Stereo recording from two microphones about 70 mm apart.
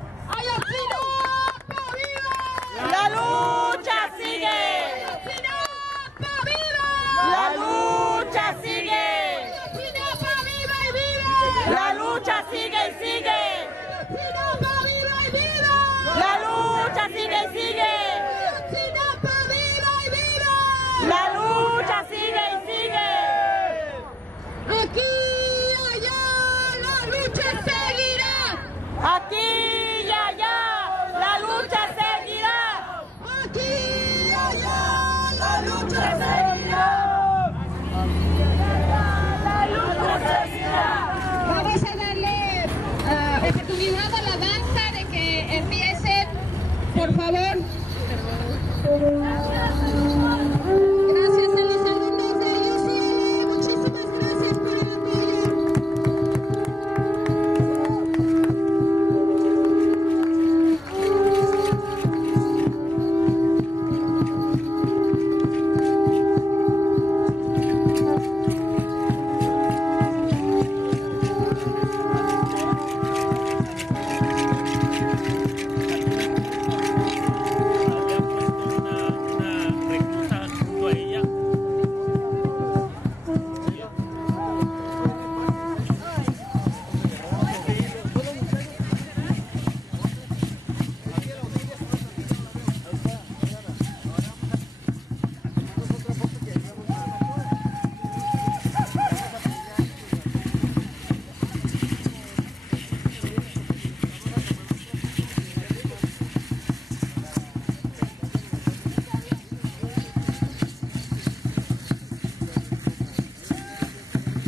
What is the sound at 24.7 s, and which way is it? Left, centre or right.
Vehicle, right.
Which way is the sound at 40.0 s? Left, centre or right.
Left.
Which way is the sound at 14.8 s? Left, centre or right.
Right.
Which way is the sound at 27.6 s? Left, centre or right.
Centre.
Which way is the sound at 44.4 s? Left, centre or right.
Centre.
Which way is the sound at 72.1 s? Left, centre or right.
Centre.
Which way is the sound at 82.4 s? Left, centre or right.
Right.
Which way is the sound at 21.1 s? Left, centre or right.
Centre.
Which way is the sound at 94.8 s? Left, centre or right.
Right.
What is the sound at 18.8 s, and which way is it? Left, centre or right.
Music, right.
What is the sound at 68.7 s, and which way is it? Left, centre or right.
Music, right.